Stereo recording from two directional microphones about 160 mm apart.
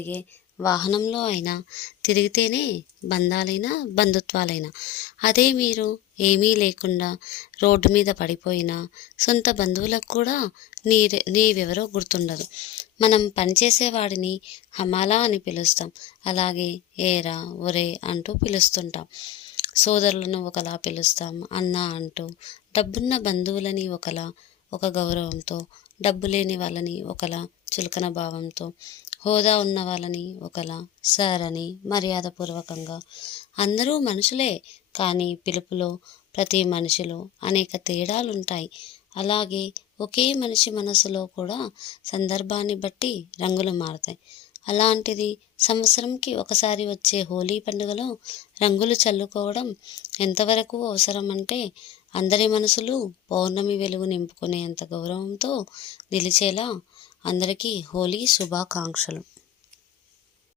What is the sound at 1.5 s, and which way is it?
A woman's voice, 90° left.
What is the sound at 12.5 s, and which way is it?
Speech, 35° left (ahead or behind).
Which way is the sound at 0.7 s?
30° left (ahead or behind).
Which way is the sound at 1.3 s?
50° left (ahead or behind).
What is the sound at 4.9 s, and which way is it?
A woman's voice, 55° left (ahead or behind).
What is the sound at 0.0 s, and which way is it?
Speech, 10° left (ahead or behind).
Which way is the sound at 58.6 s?
10° right (ahead or behind).